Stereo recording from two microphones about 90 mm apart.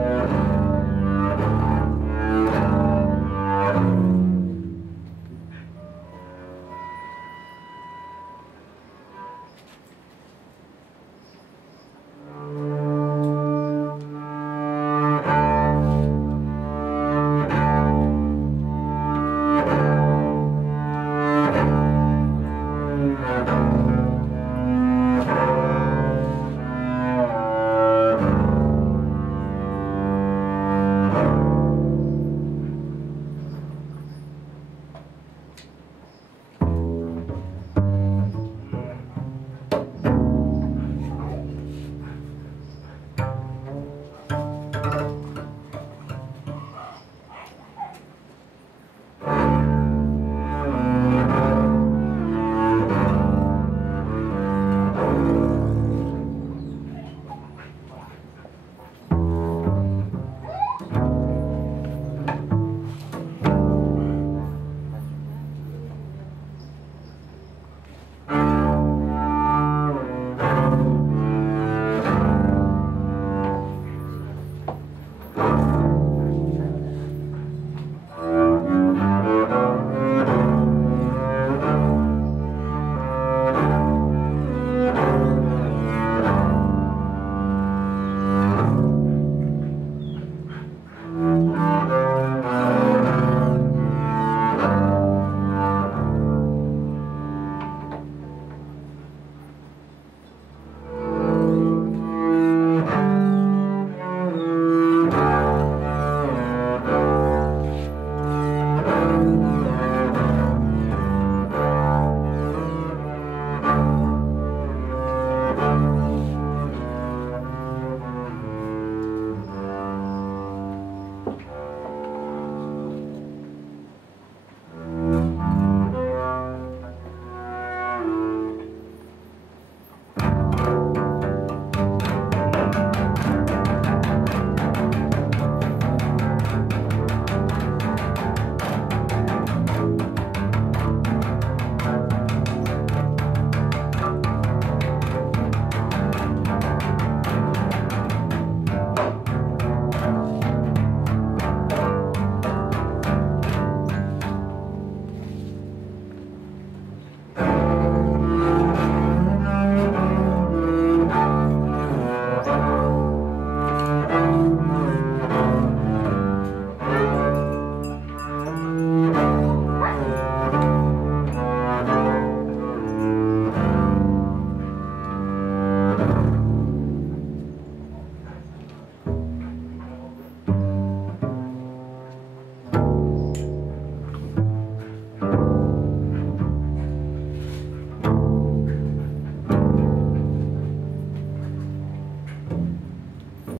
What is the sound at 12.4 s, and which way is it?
Music, 15° left (ahead or behind).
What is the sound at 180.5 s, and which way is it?
Bowed string instrument, 10° left (ahead or behind).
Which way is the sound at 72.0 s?
5° left (ahead or behind).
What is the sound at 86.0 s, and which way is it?
Double bass, 10° left (ahead or behind).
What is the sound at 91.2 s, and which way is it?
Cello, 10° left (ahead or behind).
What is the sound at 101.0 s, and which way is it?
Cello, 15° left (ahead or behind).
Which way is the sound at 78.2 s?
15° left (ahead or behind).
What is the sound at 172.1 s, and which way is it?
Cello, 10° left (ahead or behind).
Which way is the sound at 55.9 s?
20° left (ahead or behind).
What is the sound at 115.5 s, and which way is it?
Cello, 5° left (ahead or behind).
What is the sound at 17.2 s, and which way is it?
Cello, 15° left (ahead or behind).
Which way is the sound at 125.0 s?
15° left (ahead or behind).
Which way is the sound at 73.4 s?
10° left (ahead or behind).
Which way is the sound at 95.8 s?
15° left (ahead or behind).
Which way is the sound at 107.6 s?
15° right (ahead or behind).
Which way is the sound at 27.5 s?
10° left (ahead or behind).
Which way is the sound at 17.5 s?
5° left (ahead or behind).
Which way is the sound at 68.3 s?
5° left (ahead or behind).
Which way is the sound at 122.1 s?
20° left (ahead or behind).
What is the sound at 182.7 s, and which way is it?
Bowed string instrument, 10° left (ahead or behind).